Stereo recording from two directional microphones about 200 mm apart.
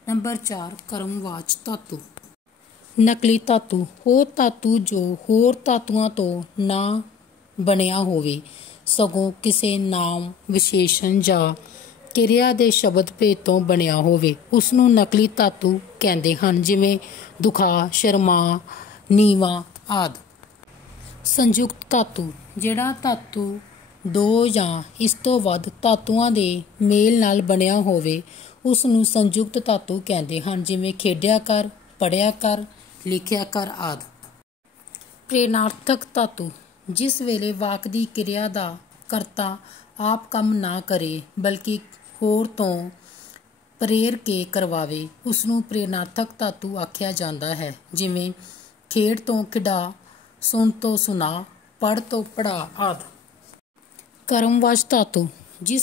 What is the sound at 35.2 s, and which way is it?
A woman's voice, 35° left (ahead or behind).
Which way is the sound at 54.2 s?
35° left (ahead or behind).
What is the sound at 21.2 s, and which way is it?
A woman's voice, 45° left (ahead or behind).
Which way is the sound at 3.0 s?
35° left (ahead or behind).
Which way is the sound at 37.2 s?
30° left (ahead or behind).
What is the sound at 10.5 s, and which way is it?
Speech, 50° left (ahead or behind).